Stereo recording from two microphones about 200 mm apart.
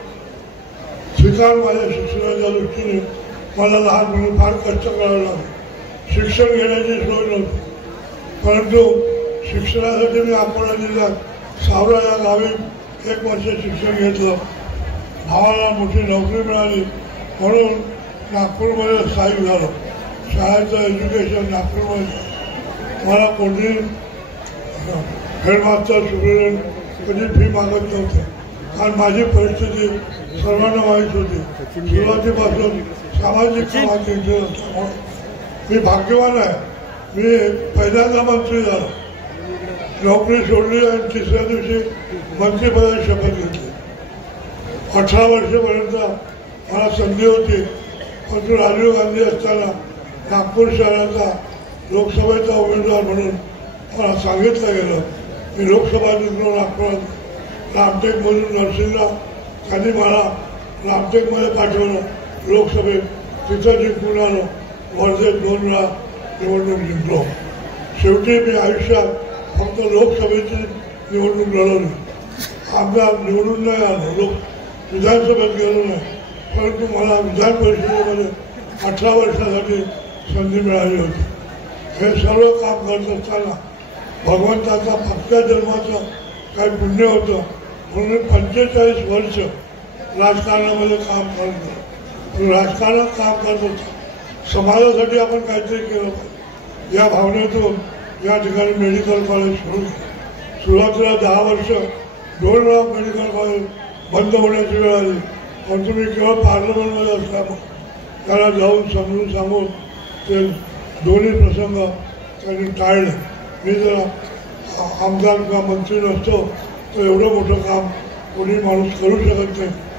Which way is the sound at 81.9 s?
55° left (ahead or behind).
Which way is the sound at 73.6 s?
55° left (ahead or behind).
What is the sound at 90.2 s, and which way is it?
A man's voice, 55° left (ahead or behind).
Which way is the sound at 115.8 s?
55° left (ahead or behind).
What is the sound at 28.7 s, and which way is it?
A man's voice, 55° left (ahead or behind).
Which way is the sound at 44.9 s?
55° left (ahead or behind).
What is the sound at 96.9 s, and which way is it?
A man's voice, 55° left (ahead or behind).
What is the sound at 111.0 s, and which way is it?
A man's voice, 55° left (ahead or behind).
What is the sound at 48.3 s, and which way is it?
A man's voice, 55° left (ahead or behind).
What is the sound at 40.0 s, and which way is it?
A man's voice, 55° left (ahead or behind).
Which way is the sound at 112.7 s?
55° left (ahead or behind).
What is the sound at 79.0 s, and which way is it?
A man's voice, 55° left (ahead or behind).